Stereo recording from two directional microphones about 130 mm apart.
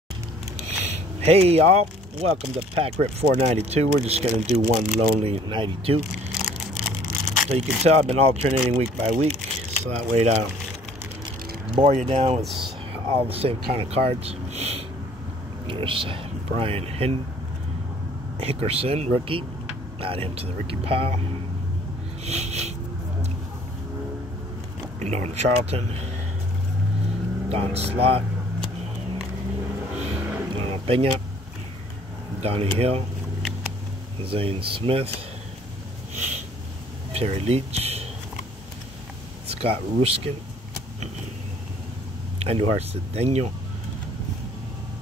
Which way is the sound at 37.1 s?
50° right (ahead or behind).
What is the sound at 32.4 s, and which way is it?
Speech, 50° right (ahead or behind).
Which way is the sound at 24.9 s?
55° right (ahead or behind).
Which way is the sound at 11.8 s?
60° right (ahead or behind).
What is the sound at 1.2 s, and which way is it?
Speech, 50° right (ahead or behind).